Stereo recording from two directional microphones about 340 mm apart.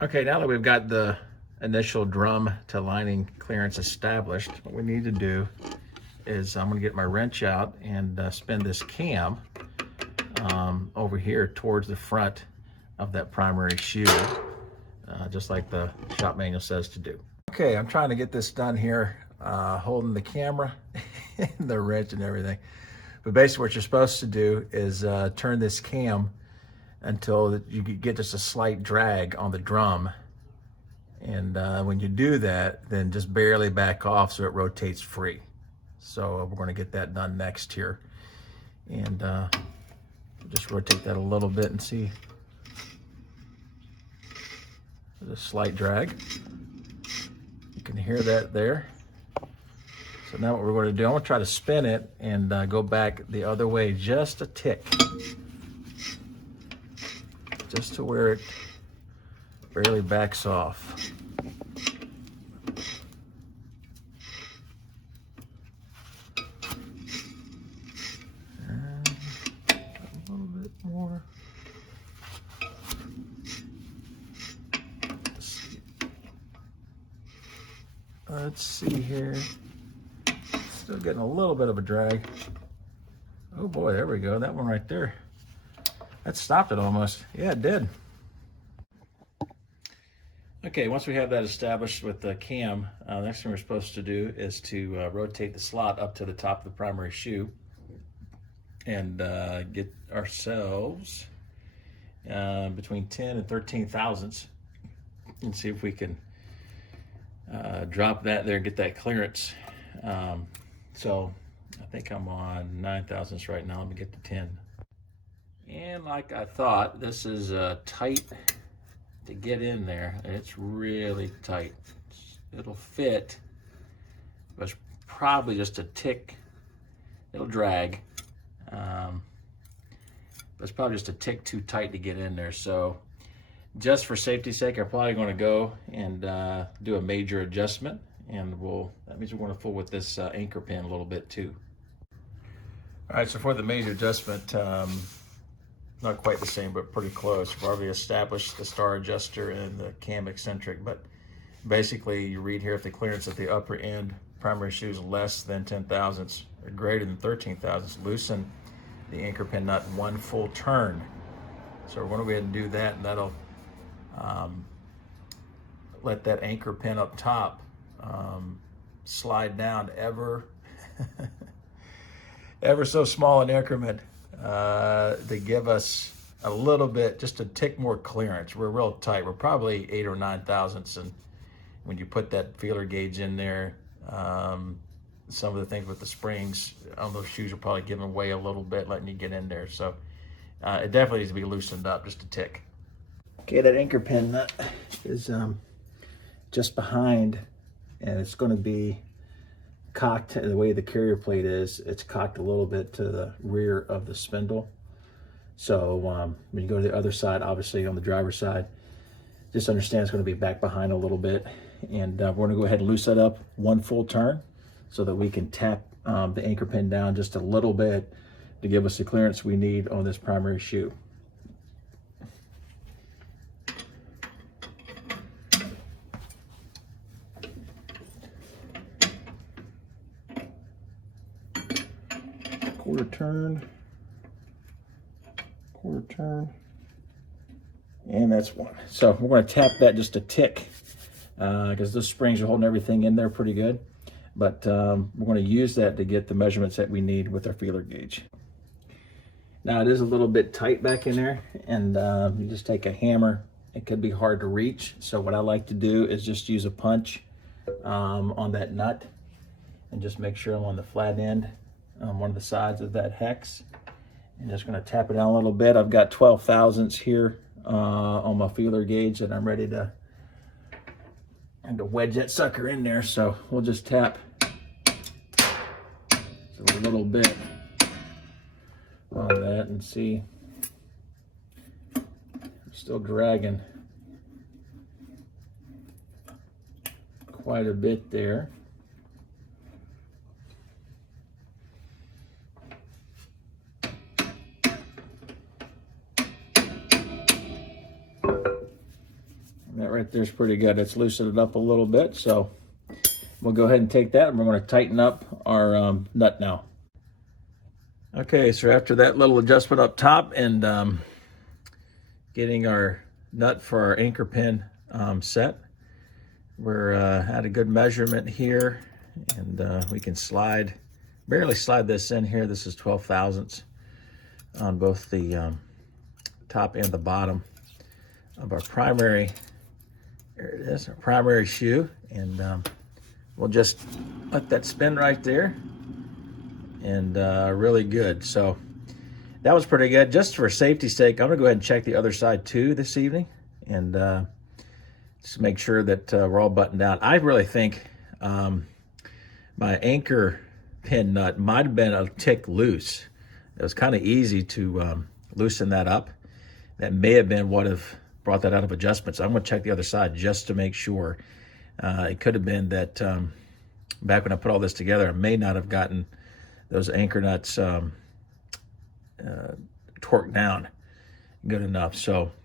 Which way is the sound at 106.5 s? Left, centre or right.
Centre.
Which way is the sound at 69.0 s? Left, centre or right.
Centre.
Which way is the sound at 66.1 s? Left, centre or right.
Centre.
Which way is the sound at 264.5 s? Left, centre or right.
Centre.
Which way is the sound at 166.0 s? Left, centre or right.
Centre.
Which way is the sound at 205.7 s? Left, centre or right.
Centre.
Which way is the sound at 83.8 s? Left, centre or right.
Centre.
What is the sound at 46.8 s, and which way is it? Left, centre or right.
Filing, centre.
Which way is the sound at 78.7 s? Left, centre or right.
Centre.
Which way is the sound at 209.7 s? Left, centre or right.
Centre.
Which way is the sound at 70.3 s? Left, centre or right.
Centre.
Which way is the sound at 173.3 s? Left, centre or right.
Centre.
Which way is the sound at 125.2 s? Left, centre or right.
Centre.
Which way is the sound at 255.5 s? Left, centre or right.
Centre.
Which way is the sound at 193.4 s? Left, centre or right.
Left.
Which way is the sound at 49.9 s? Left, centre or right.
Centre.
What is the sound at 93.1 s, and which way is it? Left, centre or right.
Speech, centre.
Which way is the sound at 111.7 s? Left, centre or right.
Centre.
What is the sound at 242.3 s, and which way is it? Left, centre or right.
Speech, centre.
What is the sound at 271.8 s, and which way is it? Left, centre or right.
Speech, centre.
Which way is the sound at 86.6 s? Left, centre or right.
Centre.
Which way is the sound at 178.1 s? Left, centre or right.
Centre.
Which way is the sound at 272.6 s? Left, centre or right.
Centre.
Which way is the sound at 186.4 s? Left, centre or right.
Centre.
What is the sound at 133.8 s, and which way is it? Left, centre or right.
Speech, centre.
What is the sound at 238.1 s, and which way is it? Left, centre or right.
Speech, centre.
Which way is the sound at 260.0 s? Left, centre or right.
Centre.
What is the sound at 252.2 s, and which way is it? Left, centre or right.
Speech, centre.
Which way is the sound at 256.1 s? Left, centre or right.
Centre.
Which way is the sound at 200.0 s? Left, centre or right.
Centre.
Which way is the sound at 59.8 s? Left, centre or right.
Centre.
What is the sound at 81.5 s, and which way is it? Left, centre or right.
Speech, centre.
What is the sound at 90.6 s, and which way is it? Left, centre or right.
Speech, centre.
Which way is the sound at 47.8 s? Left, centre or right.
Centre.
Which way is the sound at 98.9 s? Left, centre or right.
Centre.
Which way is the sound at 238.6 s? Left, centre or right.
Centre.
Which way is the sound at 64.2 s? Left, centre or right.
Centre.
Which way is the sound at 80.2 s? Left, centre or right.
Centre.